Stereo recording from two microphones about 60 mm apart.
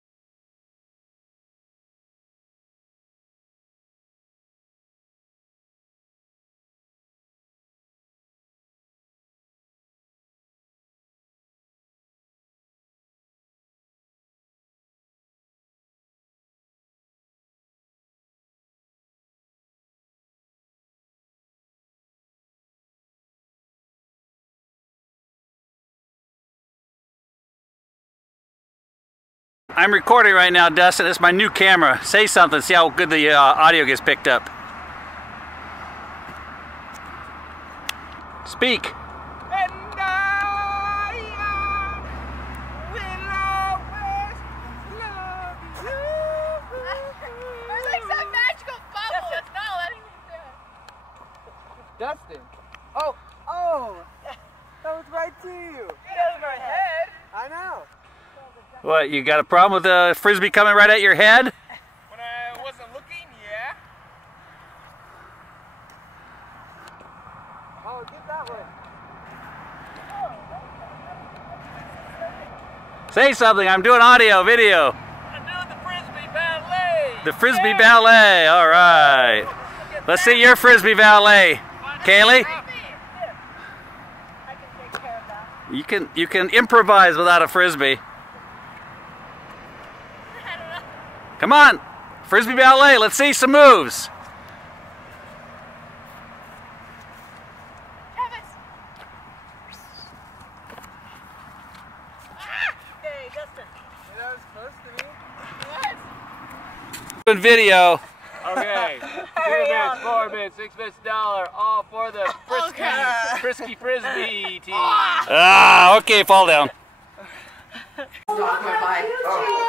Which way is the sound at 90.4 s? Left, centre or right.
Centre.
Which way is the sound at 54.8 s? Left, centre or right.
Right.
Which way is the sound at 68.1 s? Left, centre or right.
Right.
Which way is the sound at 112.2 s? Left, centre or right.
Centre.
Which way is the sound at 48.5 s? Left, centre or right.
Centre.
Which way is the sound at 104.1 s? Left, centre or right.
Right.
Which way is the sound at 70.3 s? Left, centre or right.
Left.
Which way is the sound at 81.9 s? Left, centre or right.
Centre.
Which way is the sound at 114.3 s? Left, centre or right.
Centre.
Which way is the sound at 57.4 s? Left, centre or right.
Right.